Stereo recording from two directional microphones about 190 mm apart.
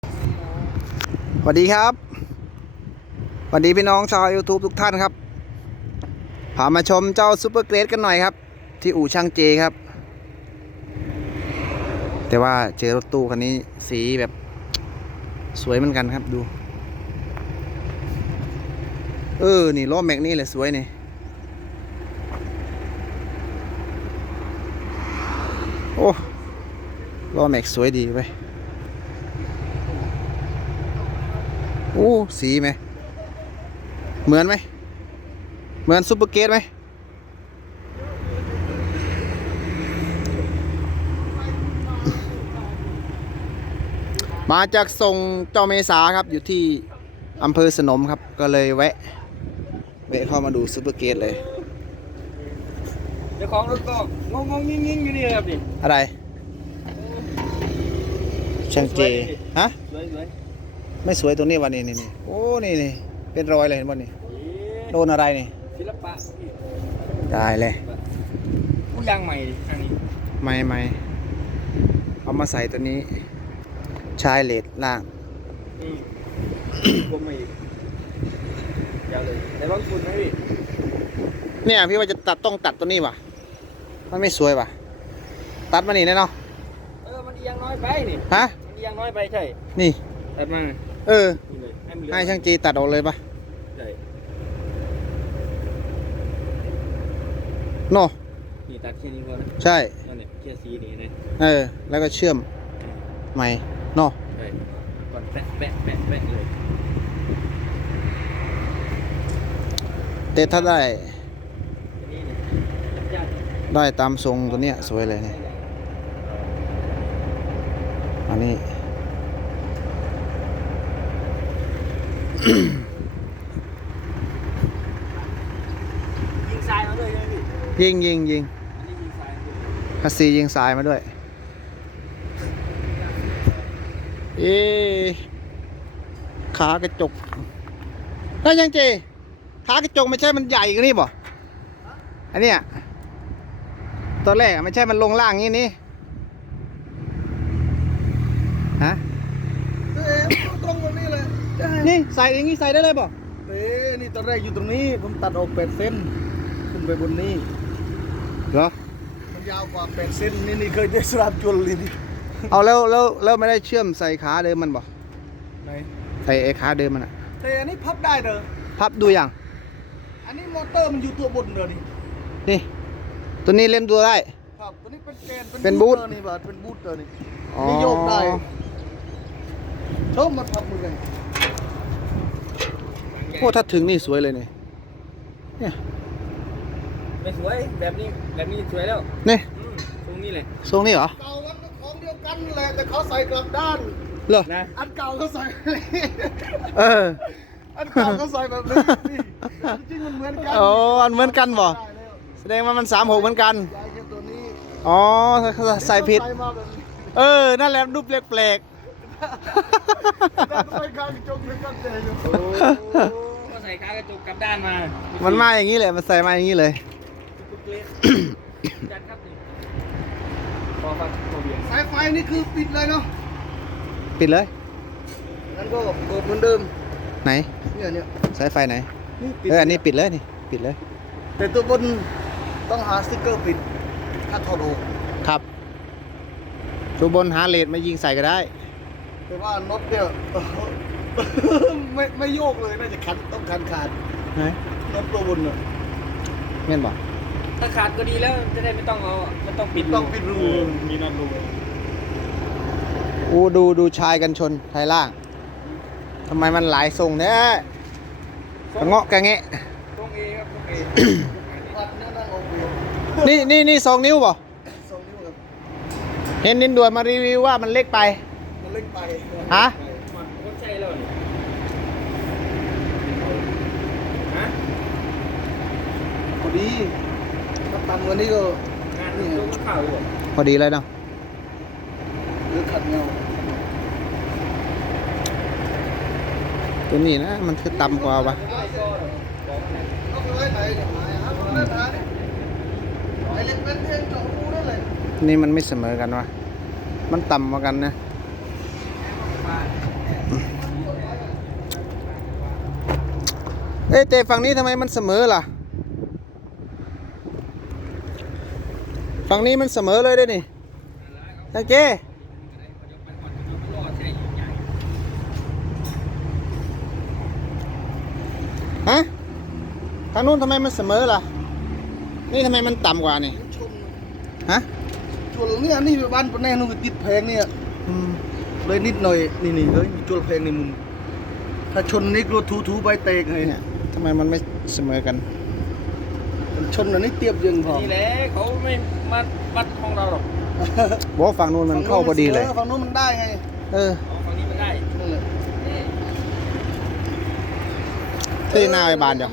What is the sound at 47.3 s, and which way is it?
Speech, 40° left (ahead or behind).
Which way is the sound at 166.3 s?
50° left (ahead or behind).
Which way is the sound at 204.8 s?
20° left (ahead or behind).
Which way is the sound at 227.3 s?
50° left (ahead or behind).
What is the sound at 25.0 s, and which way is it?
Vehicle, 20° left (ahead or behind).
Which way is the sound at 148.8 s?
50° left (ahead or behind).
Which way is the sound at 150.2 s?
55° left (ahead or behind).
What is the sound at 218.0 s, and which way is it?
Throat clearing, 55° left (ahead or behind).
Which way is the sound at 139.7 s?
35° left (ahead or behind).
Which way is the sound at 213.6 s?
50° right (ahead or behind).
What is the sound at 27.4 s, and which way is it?
Speech, 30° left (ahead or behind).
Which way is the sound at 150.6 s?
35° left (ahead or behind).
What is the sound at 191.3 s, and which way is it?
Speech, 50° left (ahead or behind).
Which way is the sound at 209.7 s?
35° left (ahead or behind).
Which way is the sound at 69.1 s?
50° right (ahead or behind).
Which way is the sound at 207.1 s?
30° left (ahead or behind).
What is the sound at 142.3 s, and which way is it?
Speech, 45° left (ahead or behind).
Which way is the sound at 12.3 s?
10° left (ahead or behind).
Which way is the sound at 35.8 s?
35° left (ahead or behind).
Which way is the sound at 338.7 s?
35° left (ahead or behind).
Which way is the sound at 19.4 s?
15° left (ahead or behind).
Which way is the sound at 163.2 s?
50° left (ahead or behind).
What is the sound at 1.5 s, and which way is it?
Speech, 20° left (ahead or behind).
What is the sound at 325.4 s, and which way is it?
Speech, 45° left (ahead or behind).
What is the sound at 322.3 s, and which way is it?
A man's voice, 30° left (ahead or behind).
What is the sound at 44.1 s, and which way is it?
Speech, 20° left (ahead or behind).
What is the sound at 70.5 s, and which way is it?
Speech, 5° left (ahead or behind).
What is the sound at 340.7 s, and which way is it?
Speech, 40° left (ahead or behind).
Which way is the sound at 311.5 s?
10° left (ahead or behind).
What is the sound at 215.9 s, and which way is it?
Speech, 45° left (ahead or behind).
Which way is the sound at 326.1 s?
30° left (ahead or behind).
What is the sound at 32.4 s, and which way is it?
Speech, 15° left (ahead or behind).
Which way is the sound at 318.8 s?
15° left (ahead or behind).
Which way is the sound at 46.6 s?
30° left (ahead or behind).